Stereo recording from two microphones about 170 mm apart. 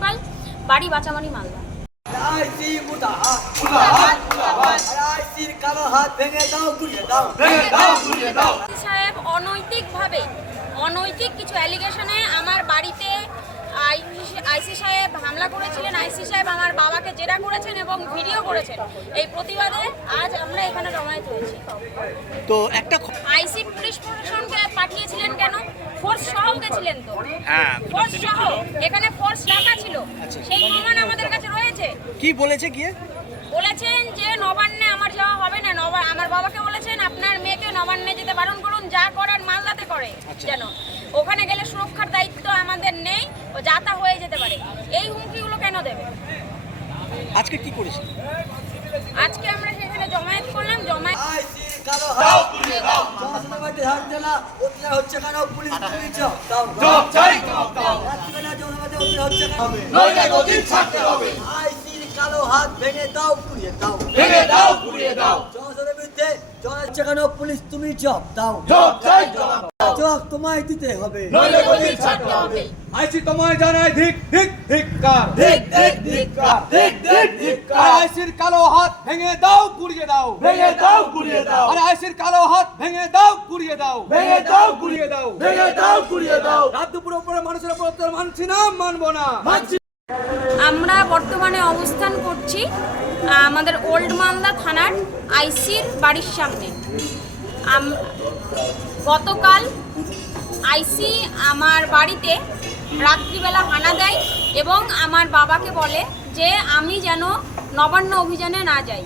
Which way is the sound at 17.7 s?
35° left (ahead or behind).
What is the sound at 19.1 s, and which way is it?
Speech, 5° left (ahead or behind).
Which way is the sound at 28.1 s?
35° left (ahead or behind).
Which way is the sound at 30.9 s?
5° left (ahead or behind).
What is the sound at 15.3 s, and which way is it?
Speech, 5° left (ahead or behind).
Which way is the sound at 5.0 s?
10° left (ahead or behind).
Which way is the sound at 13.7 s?
5° left (ahead or behind).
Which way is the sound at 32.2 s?
90° left.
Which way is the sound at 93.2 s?
5° left (ahead or behind).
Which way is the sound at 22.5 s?
80° left.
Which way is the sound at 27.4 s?
25° left (ahead or behind).